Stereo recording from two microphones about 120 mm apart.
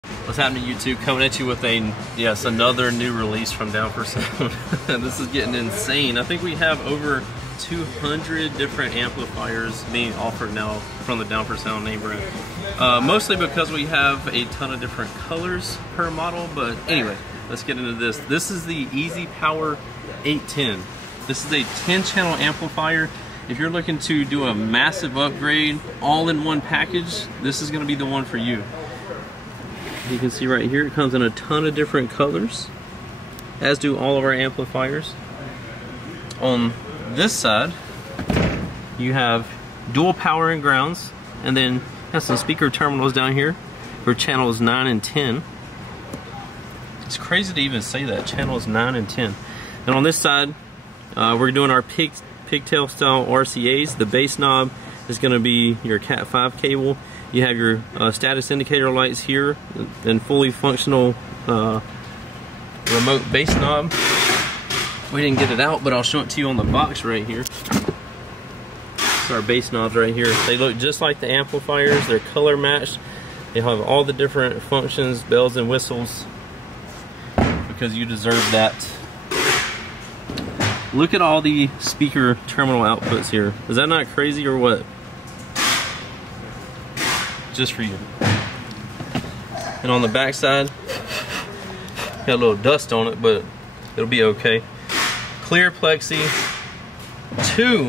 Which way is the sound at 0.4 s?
Centre (ahead or behind).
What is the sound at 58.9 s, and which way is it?
Speech, 15° right (ahead or behind).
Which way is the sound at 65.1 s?
5° right (ahead or behind).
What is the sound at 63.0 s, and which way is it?
Speech, centre (ahead or behind).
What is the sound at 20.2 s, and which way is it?
Speech, centre (ahead or behind).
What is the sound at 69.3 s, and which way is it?
Speech, 10° right (ahead or behind).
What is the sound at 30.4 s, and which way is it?
Speech, 5° right (ahead or behind).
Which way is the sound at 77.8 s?
15° right (ahead or behind).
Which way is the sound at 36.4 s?
Centre (ahead or behind).